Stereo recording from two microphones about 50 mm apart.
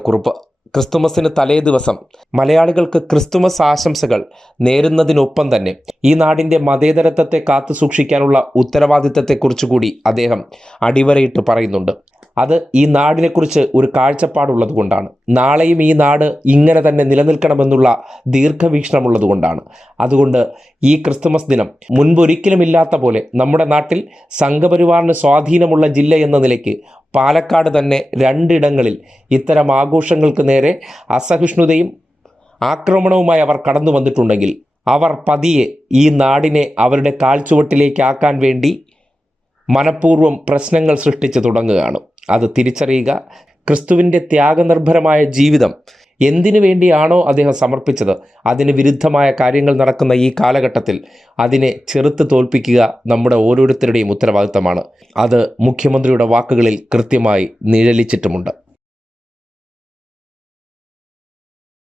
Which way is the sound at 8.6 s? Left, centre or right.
Centre.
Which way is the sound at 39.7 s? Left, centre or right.
Centre.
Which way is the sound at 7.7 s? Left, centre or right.
Right.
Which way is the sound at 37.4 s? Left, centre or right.
Right.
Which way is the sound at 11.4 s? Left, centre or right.
Centre.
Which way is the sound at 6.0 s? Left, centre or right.
Centre.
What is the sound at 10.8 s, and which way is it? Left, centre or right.
Speech, centre.